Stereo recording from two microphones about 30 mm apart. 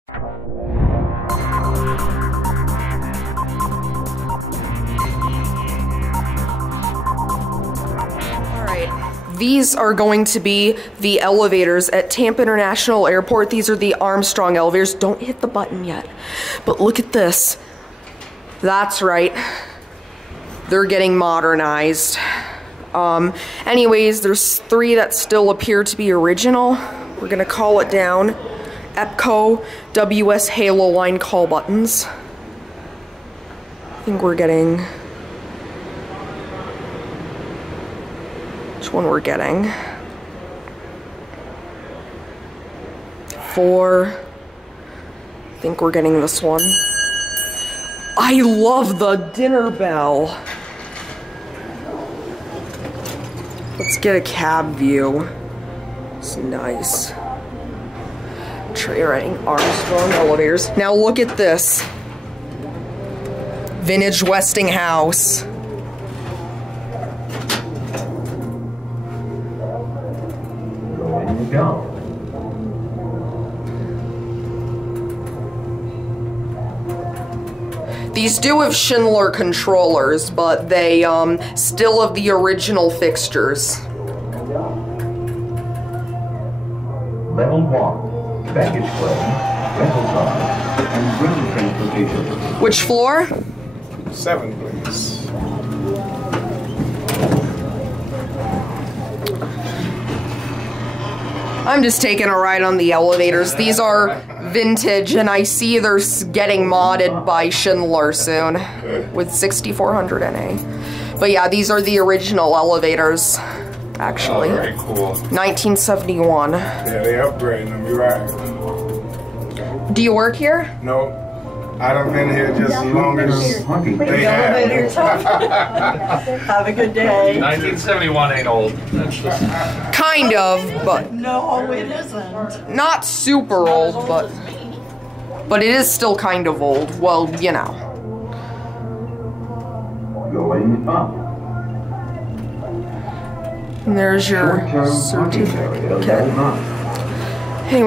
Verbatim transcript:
These are going to be the elevators at Tampa International Airport. These are the Armstrong elevators. Don't hit the button yet. But look at this. That's right. They're getting modernized. Um, anyways, there's three that still appear to be original. We're gonna call it down. EPCO W S Halo line call buttons. I think we're getting... Which one we're getting? Four. I think we're getting this one. I love the dinner bell. Let's get a cab view. It's nice. Trey writing Armstrong elevators. Now look at this. Vintage Westinghouse. Go. These do have Schindler controllers, but they um, still have the original fixtures. Level one, baggage claim, rental car, and ground transportation. Which floor? Seven, please. I'm just taking a ride on the elevators. These are vintage, and I see they're getting modded by Schindler soon with sixty-four hundred N A. But yeah, these are the original elevators, actually. Oh, very cool. nineteen seventy-one. Yeah, they upgraded them, you're right. Do you work here? No. I done been here just as long as they have. Have a good day. nineteen seventy-one ain't old. That's just... Kind of, but... No, it isn't. Not super old, but... But it is still kind of old. Well, you know. Going up. And there's your certificate.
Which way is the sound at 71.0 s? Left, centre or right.
Centre.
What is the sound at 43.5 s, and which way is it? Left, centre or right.
Speech, centre.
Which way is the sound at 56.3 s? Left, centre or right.
Centre.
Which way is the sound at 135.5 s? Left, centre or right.
Centre.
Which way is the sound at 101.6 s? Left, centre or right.
Centre.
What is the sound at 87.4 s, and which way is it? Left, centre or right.
Speech, centre.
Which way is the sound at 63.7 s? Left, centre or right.
Centre.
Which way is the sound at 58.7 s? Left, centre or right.
Centre.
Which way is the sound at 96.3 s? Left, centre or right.
Centre.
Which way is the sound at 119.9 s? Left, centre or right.
Centre.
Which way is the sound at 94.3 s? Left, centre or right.
Left.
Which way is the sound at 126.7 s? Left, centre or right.
Centre.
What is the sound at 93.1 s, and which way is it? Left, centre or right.
Speech, centre.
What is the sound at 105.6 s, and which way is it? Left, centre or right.
Speech, centre.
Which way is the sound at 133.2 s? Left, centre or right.
Centre.